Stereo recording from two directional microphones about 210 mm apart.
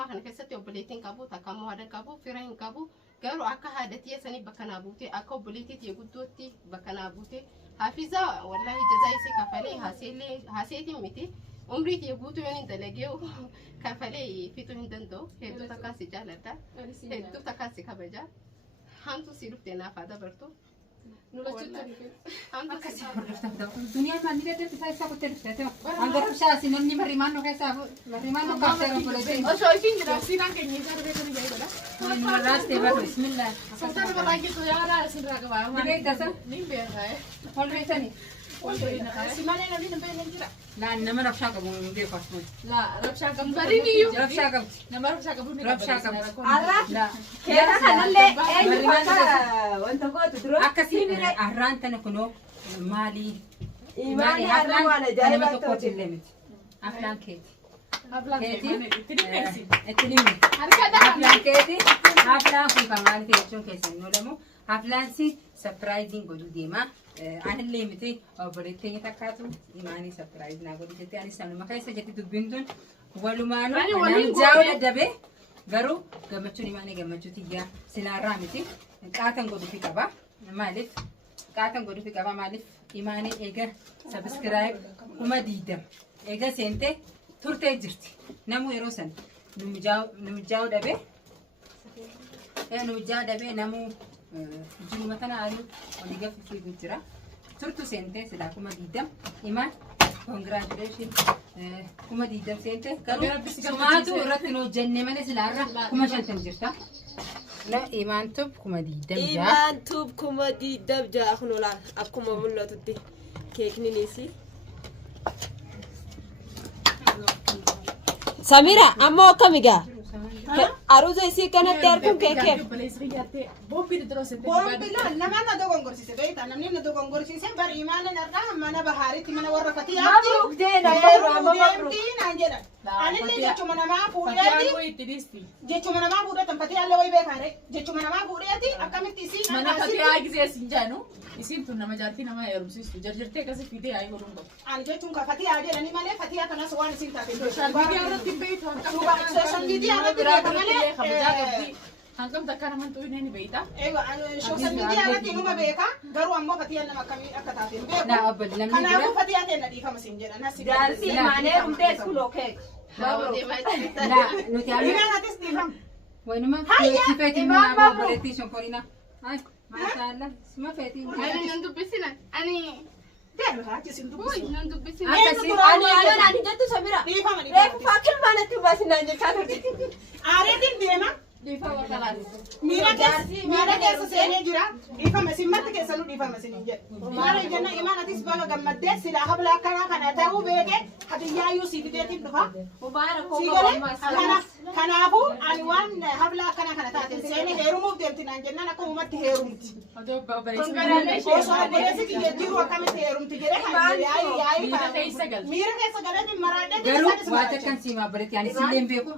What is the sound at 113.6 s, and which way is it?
Speech, 60° left (ahead or behind).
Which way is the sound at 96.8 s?
10° right (ahead or behind).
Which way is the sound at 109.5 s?
55° left (ahead or behind).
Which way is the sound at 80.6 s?
10° right (ahead or behind).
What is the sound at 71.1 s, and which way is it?
A woman's voice, 10° right (ahead or behind).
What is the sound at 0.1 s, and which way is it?
A woman's voice, centre (ahead or behind).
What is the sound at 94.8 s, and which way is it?
Speech, 10° right (ahead or behind).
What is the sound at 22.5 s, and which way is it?
A woman's voice, centre (ahead or behind).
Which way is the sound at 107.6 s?
10° right (ahead or behind).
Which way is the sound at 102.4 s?
10° right (ahead or behind).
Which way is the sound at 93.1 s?
10° right (ahead or behind).